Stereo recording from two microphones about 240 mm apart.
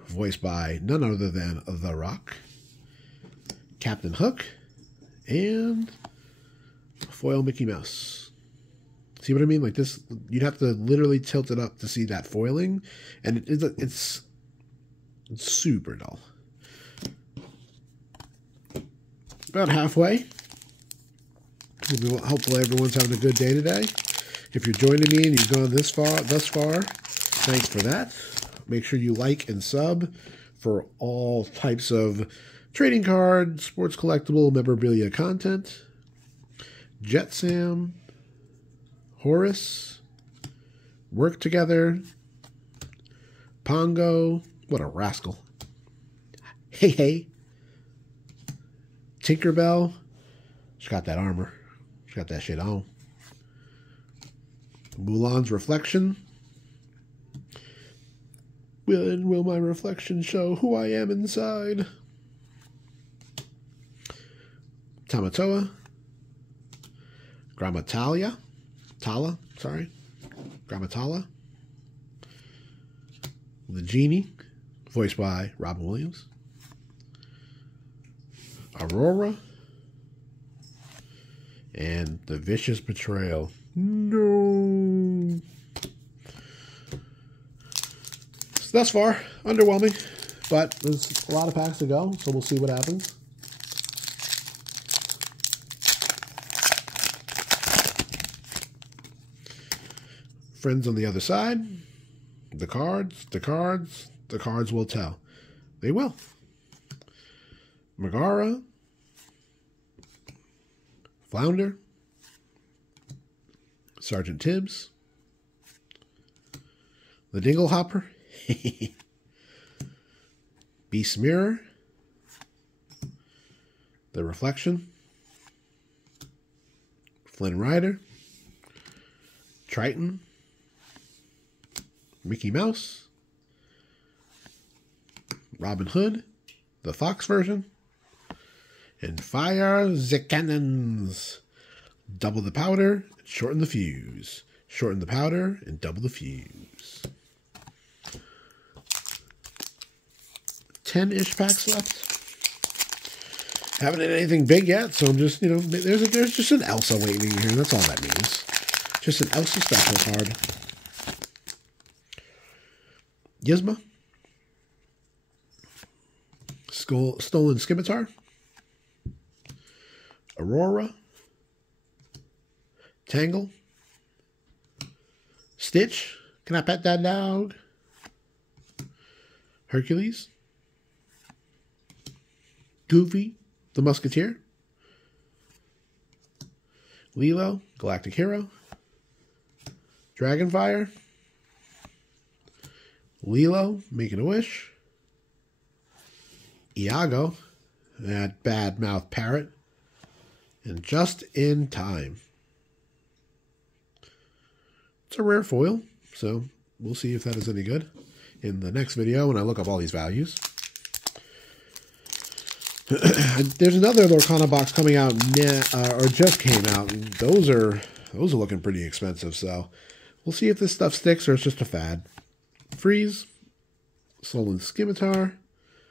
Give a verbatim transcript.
voiced by none other than The Rock, Captain Hook, and foil Mickey Mouse. See what I mean? Like this, you'd have to literally tilt it up to see that foiling, and it, it's, it's it's super dull. About halfway. Hopefully everyone's having a good day today. If you're joining me and you've gone this far, thus far, thanks for that. Make sure you like and sub for all types of trading card, sports collectible, memorabilia content. Jet Sam, Horus, Work Together, Pongo, what a rascal. Hey Hey, Tinkerbell, she's got that armor. She's got that shit on. Mulan's Reflection. Will and will my reflection show who I am inside? Tamatoa. Gramatalia. Tala, sorry. Gramatala. The Genie, voiced by Robin Williams. Aurora. And The Vicious Betrayal. No. So thus far, underwhelming. But there's a lot of packs to go, so we'll see what happens. Friends on the other side. The cards, the cards, the cards will tell. They will. Megara. Flounder, Sergeant Tibbs, the Dinglehopper, Beast Mirror, the Reflection, Flynn Rider, Triton, Mickey Mouse, Robin Hood, the Fox version, and fire the cannons. Double the powder, and shorten the fuse. Shorten the powder, and double the fuse. ten-ish packs left. Haven't had anything big yet, so I'm just, you know, there's a, there's just an Elsa waiting here. That's all that means. Just an Elsa special card. Yzma. Skull, Stolen Scimitar. Aurora, Tangle, Stitch, can I pet that dog? Hercules, Goofy, the Musketeer, Lilo, Galactic Hero, Dragonfire, Lilo, Making a Wish, Iago, that bad mouth parrot, and Just in Time. It's a rare foil, so we'll see if that is any good in the next video when I look up all these values. There's another Lorcana box coming out, uh, or just came out, and those are those are looking pretty expensive. So we'll see if this stuff sticks or it's just a fad. Freeze, Stolen Scimitar,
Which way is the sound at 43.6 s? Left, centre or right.
Centre.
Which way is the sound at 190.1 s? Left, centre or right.
Centre.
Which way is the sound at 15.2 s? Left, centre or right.
Centre.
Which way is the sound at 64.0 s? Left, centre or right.
Centre.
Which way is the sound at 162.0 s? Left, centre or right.
Centre.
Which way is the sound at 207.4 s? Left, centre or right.
Centre.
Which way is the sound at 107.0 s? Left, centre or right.
Centre.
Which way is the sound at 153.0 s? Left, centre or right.
Centre.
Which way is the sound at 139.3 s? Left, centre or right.
Centre.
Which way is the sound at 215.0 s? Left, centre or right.
Centre.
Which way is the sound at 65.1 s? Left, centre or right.
Centre.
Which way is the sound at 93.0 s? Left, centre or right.
Centre.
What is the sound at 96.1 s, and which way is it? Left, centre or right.
Crumpling, centre.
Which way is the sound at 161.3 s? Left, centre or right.
Left.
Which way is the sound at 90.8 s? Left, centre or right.
Centre.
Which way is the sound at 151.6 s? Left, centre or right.
Centre.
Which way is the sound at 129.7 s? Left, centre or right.
Centre.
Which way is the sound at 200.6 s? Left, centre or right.
Centre.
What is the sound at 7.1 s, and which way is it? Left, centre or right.
A man's voice, centre.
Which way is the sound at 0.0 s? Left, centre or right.
Centre.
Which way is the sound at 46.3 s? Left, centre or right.
Centre.